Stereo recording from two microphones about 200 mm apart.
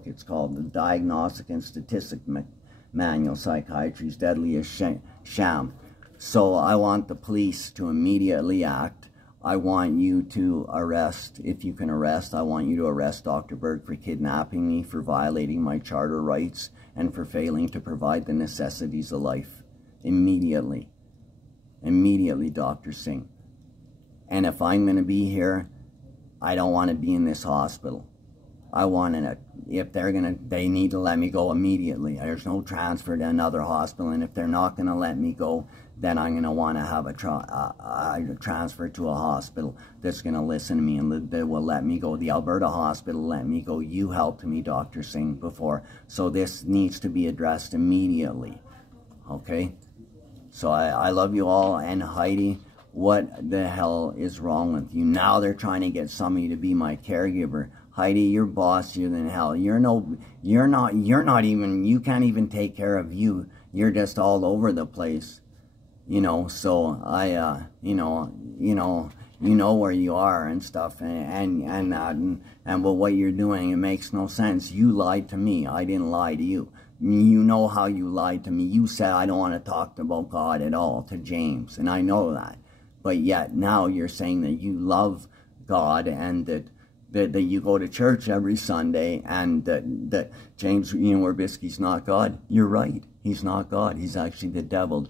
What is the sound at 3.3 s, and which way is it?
Speech, 45° right (ahead or behind).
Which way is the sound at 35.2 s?
20° right (ahead or behind).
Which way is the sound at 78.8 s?
20° right (ahead or behind).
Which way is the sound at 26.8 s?
20° right (ahead or behind).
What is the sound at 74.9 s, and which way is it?
Speech, 15° right (ahead or behind).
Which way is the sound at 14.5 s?
20° right (ahead or behind).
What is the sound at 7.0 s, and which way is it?
Speech, 20° right (ahead or behind).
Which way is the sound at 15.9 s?
35° right (ahead or behind).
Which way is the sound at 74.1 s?
30° right (ahead or behind).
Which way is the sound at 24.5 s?
15° right (ahead or behind).